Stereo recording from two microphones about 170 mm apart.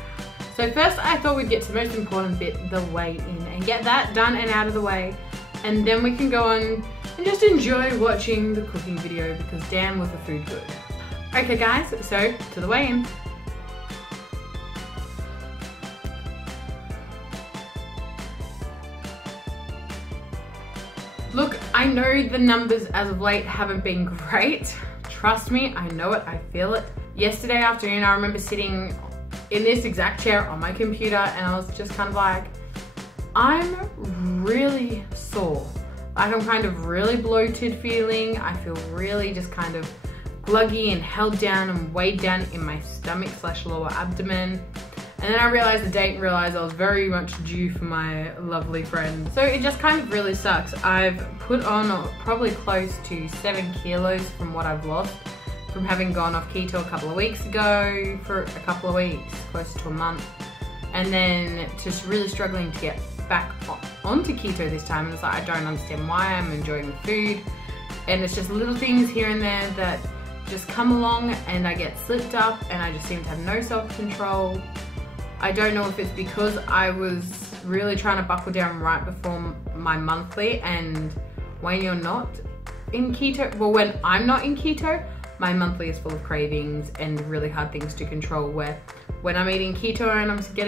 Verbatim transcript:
So first I thought we'd get to the most important bit, the weigh-in, and get that done and out of the way. And then we can go on and just enjoy watching the cooking video, because damn was the food good. Okay guys, so to the weigh-in. Look, I know the numbers as of late haven't been great. Trust me, I know it, I feel it. Yesterday afternoon, I remember sitting in this exact chair on my computer and I was just kind of like, I'm really sore. Like I'm kind of really bloated feeling. I feel really just kind of gluggy and held down and weighed down in my stomach slash lower abdomen. And then I realized the date and realized I was very much due for my lovely friend. So it just kind of really sucks. I've put on probably close to seven kilos from what I've lost from having gone off keto a couple of weeks ago for a couple of weeks, close to a month. And then just really struggling to get back onto keto this time. And it's like, I don't understand why. I'm enjoying the food. And it's just little things here and there that just come along and I get slipped up and I just seem to have no self-control. I don't know if it's because I was really trying to buckle down right before my monthly, and when you're not in keto, well when I'm not in keto, my monthly is full of cravings and really hard things to control, where when I'm eating keto and I'm getting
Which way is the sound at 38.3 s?
15° left (ahead or behind).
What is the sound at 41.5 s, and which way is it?
Speech, centre (ahead or behind).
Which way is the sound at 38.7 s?
Centre (ahead or behind).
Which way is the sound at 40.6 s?
10° left (ahead or behind).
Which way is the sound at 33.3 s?
10° left (ahead or behind).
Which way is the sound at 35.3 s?
Centre (ahead or behind).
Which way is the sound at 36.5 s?
15° left (ahead or behind).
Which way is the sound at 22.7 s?
10° left (ahead or behind).